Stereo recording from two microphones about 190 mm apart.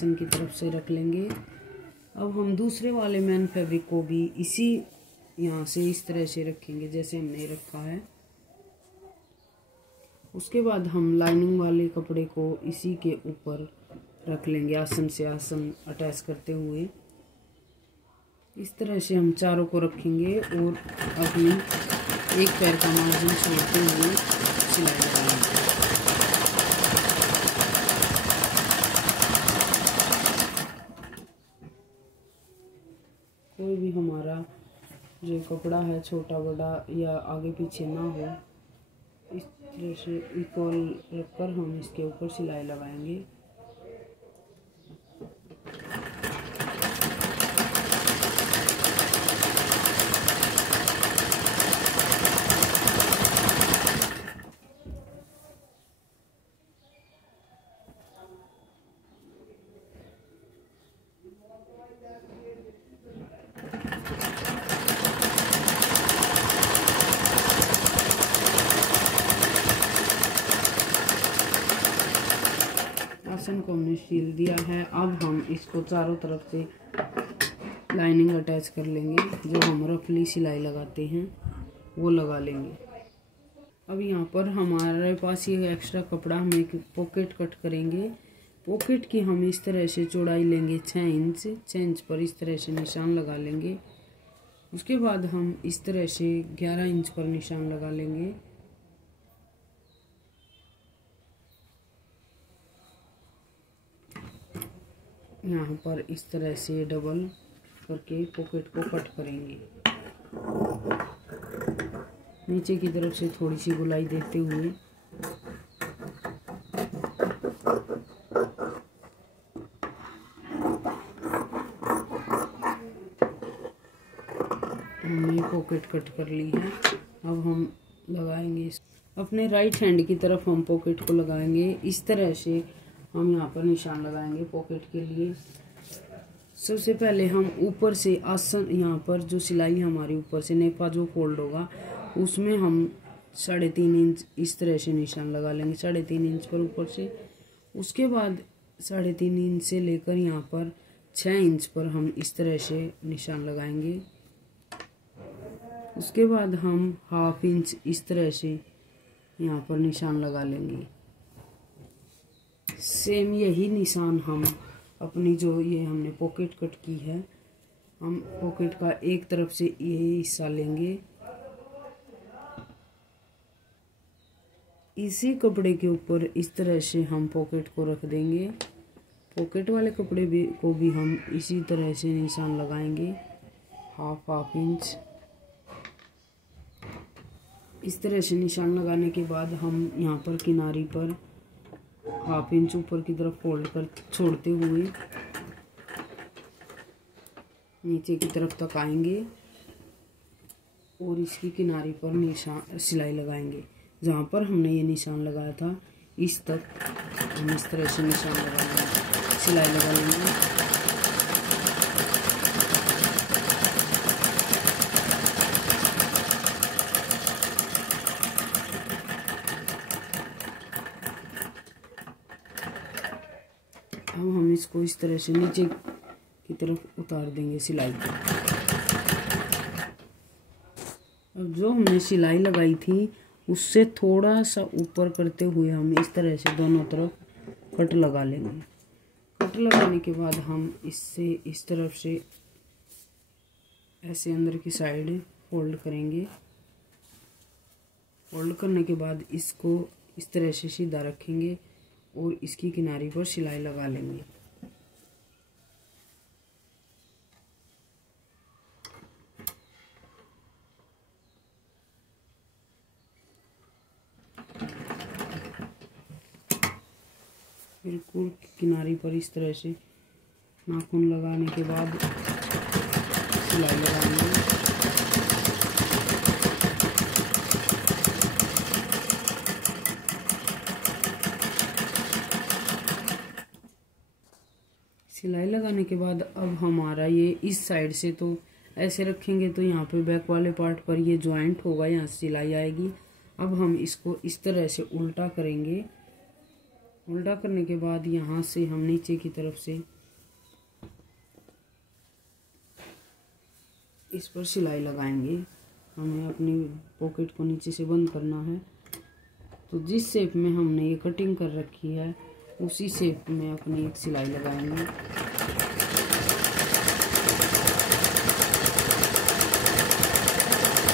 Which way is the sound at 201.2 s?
45° left (ahead or behind).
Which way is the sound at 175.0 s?
45° left (ahead or behind).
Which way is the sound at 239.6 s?
40° left (ahead or behind).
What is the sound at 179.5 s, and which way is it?
Speech, 50° left (ahead or behind).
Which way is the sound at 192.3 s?
35° left (ahead or behind).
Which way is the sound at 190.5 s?
35° left (ahead or behind).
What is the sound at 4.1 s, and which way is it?
Speech, 45° left (ahead or behind).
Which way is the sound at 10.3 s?
35° left (ahead or behind).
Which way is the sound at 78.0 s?
40° left (ahead or behind).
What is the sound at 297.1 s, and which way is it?
Speech, 50° left (ahead or behind).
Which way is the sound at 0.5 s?
40° left (ahead or behind).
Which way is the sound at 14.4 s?
40° left (ahead or behind).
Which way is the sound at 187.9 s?
40° left (ahead or behind).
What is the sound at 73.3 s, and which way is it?
Speech, 40° left (ahead or behind).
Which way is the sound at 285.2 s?
45° left (ahead or behind).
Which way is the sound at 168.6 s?
45° left (ahead or behind).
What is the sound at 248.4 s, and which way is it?
Speech, 45° left (ahead or behind).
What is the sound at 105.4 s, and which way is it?
Speech, 50° left (ahead or behind).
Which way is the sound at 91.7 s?
45° left (ahead or behind).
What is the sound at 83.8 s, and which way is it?
Speech, 45° left (ahead or behind).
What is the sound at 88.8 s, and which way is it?
Speech, 45° left (ahead or behind).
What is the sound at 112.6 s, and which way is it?
Speech, 35° left (ahead or behind).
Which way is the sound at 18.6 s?
40° left (ahead or behind).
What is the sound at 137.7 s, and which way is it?
Speech, 45° left (ahead or behind).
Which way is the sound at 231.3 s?
45° left (ahead or behind).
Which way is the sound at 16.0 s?
45° left (ahead or behind).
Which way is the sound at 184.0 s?
50° left (ahead or behind).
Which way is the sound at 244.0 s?
45° left (ahead or behind).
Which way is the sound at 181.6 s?
45° left (ahead or behind).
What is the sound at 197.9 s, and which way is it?
Speech, 40° left (ahead or behind).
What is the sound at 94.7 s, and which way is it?
Speech, 45° left (ahead or behind).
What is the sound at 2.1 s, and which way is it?
Speech, 55° left (ahead or behind).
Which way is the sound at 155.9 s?
45° left (ahead or behind).